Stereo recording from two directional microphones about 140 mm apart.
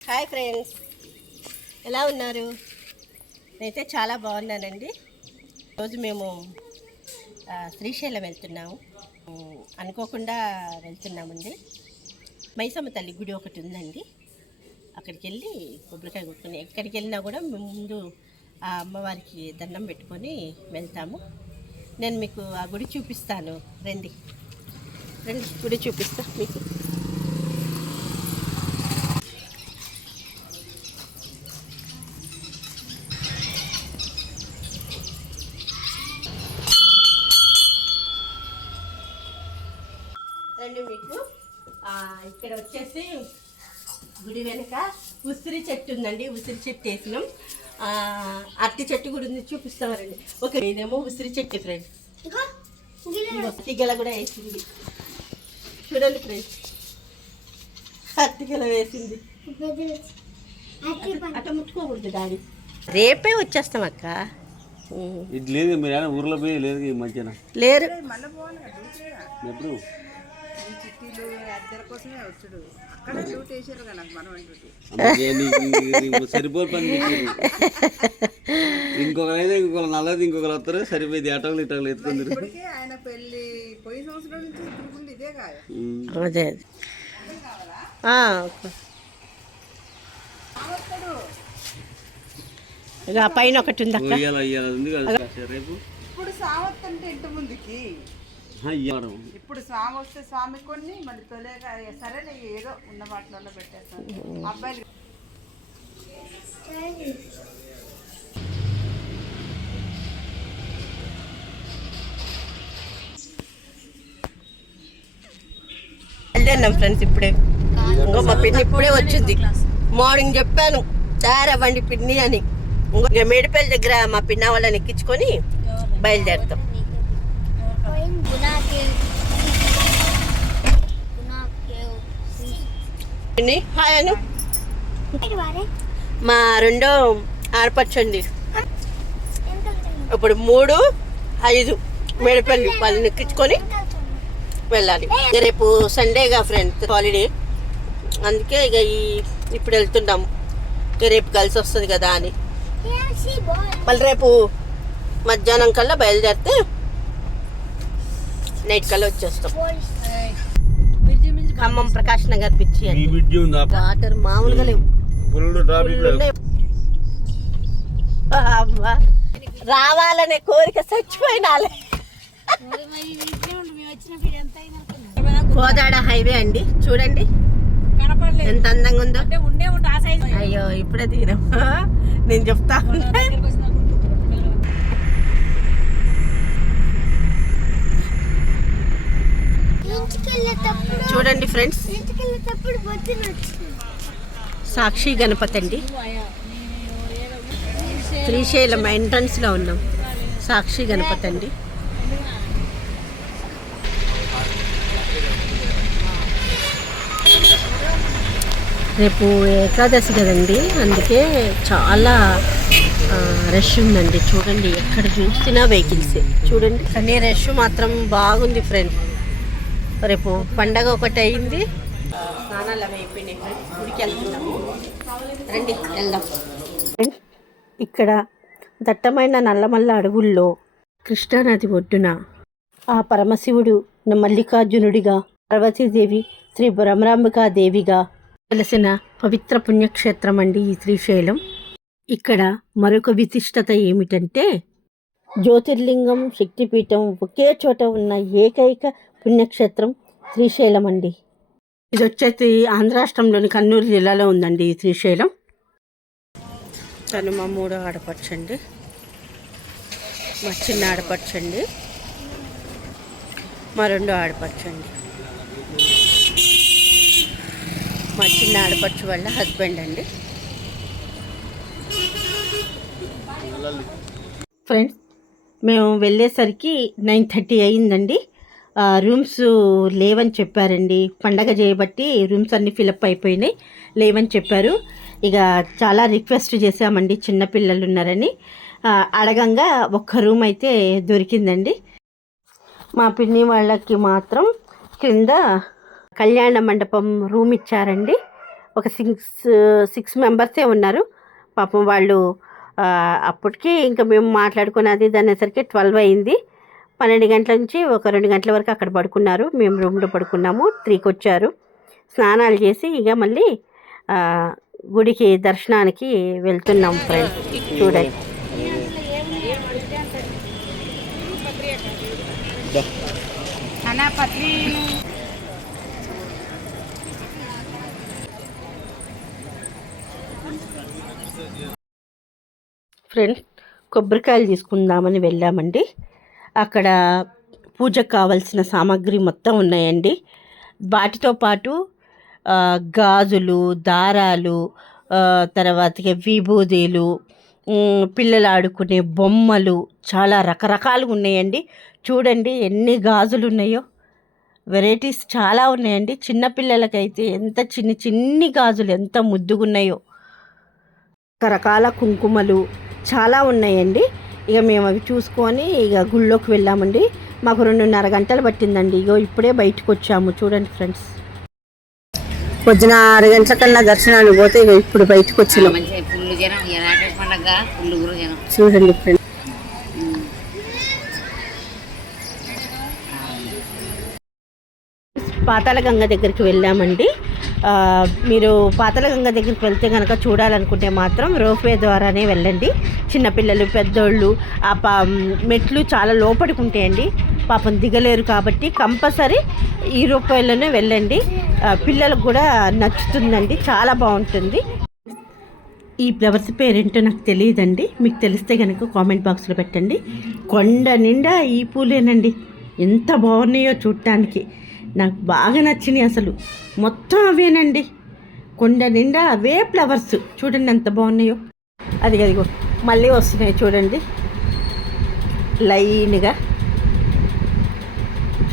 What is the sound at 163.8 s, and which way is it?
Speech, 20° left (ahead or behind).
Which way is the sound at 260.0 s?
90° right.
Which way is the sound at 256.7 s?
10° right (ahead or behind).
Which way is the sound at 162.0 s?
5° left (ahead or behind).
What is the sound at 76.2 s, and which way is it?
A man's voice, 35° right (ahead or behind).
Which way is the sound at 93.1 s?
50° right (ahead or behind).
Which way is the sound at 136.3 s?
5° right (ahead or behind).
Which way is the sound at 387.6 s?
15° left (ahead or behind).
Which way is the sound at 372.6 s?
20° right (ahead or behind).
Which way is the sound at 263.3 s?
10° right (ahead or behind).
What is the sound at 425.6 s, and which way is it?
A woman's voice, 20° left (ahead or behind).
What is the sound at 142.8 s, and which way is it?
Speech, 10° right (ahead or behind).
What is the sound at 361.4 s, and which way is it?
A woman's voice, 20° left (ahead or behind).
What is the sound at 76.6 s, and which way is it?
Speech, 20° right (ahead or behind).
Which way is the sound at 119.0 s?
30° right (ahead or behind).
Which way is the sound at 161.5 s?
15° right (ahead or behind).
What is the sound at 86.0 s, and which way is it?
Music, 25° right (ahead or behind).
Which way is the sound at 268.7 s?
10° right (ahead or behind).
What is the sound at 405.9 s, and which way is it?
A woman's voice, 20° left (ahead or behind).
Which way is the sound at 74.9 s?
20° right (ahead or behind).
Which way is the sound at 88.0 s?
30° right (ahead or behind).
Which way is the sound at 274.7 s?
25° left (ahead or behind).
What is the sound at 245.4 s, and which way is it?
A woman's voice, 25° left (ahead or behind).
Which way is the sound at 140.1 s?
5° right (ahead or behind).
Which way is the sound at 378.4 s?
15° right (ahead or behind).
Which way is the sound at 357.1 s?
15° left (ahead or behind).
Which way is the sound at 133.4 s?
60° right (ahead or behind).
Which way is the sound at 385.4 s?
10° left (ahead or behind).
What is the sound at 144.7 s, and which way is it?
Speech, centre (ahead or behind).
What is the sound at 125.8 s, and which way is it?
Vehicle, centre (ahead or behind).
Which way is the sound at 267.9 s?
90° right.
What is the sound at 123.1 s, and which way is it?
Speech, 10° right (ahead or behind).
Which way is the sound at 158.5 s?
Centre (ahead or behind).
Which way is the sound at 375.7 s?
90° right.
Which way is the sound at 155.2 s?
Centre (ahead or behind).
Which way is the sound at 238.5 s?
25° left (ahead or behind).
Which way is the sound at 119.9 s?
30° right (ahead or behind).